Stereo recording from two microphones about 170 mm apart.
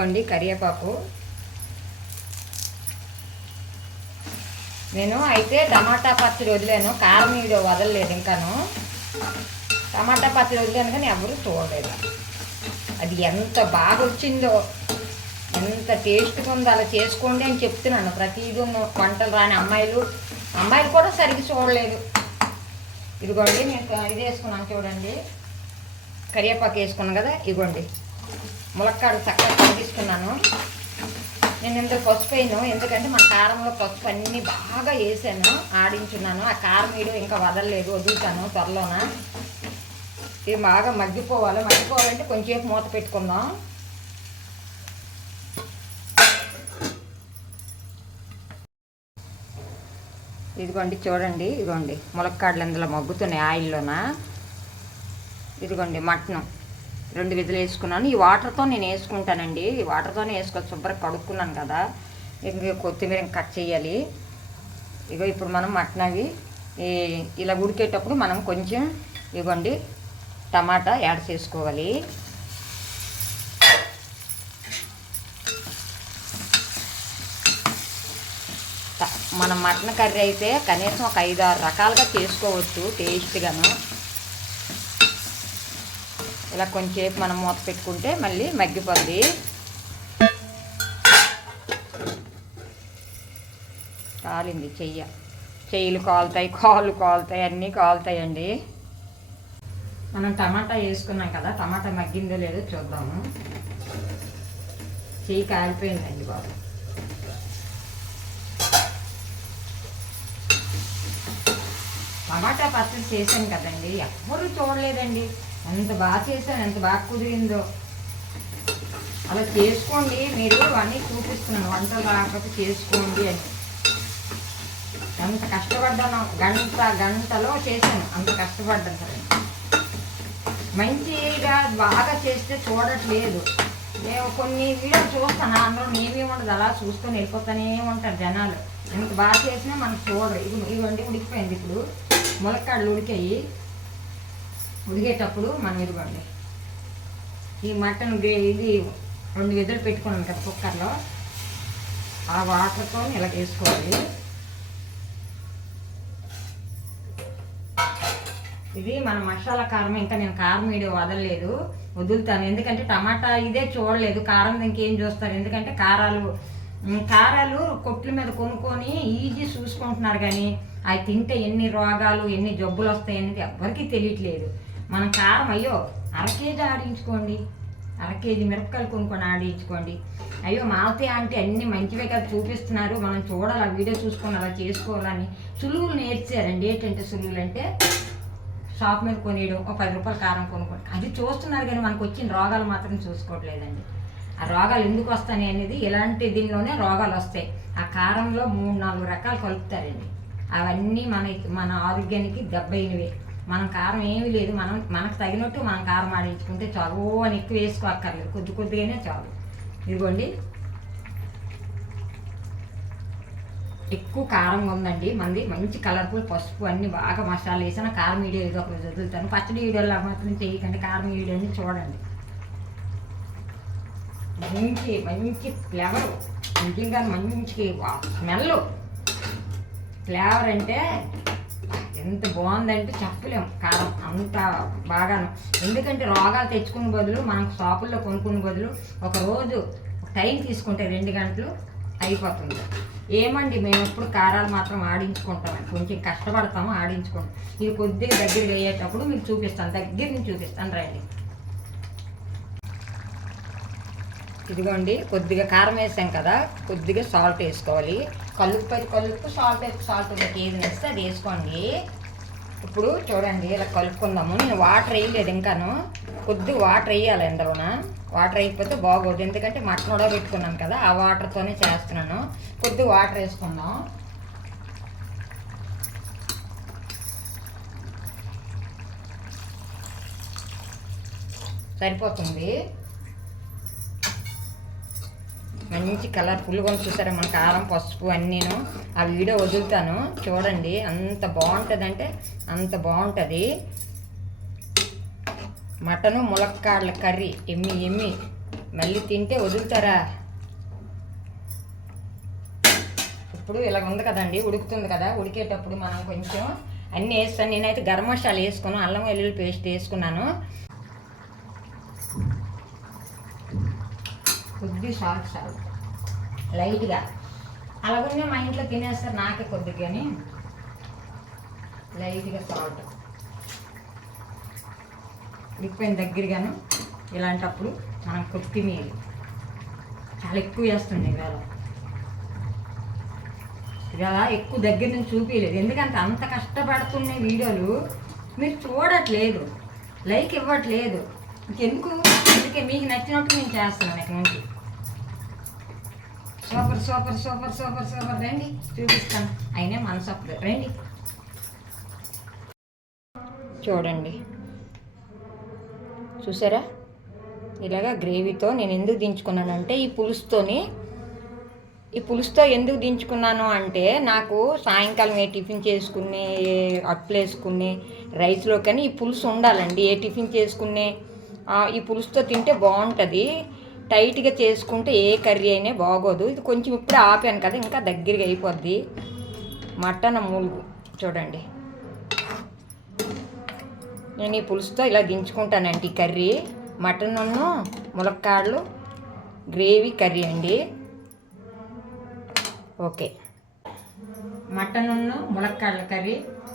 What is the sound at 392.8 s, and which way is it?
A woman's voice, 25° right (ahead or behind).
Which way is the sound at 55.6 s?
5° left (ahead or behind).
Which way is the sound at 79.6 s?
Centre (ahead or behind).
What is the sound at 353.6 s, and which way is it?
Speech, 35° right (ahead or behind).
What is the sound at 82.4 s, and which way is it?
Speech, 10° left (ahead or behind).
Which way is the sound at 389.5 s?
25° right (ahead or behind).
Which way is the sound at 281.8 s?
60° right (ahead or behind).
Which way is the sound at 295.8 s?
55° right (ahead or behind).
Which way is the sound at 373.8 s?
30° right (ahead or behind).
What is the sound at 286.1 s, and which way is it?
Speech, 55° right (ahead or behind).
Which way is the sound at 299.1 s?
50° right (ahead or behind).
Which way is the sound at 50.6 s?
Centre (ahead or behind).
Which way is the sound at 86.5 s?
Centre (ahead or behind).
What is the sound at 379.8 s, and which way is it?
A woman's voice, 30° right (ahead or behind).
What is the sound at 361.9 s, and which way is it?
Speech, 35° right (ahead or behind).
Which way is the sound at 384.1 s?
30° right (ahead or behind).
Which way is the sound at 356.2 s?
30° right (ahead or behind).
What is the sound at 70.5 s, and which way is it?
Stir, 5° left (ahead or behind).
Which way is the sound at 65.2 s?
5° right (ahead or behind).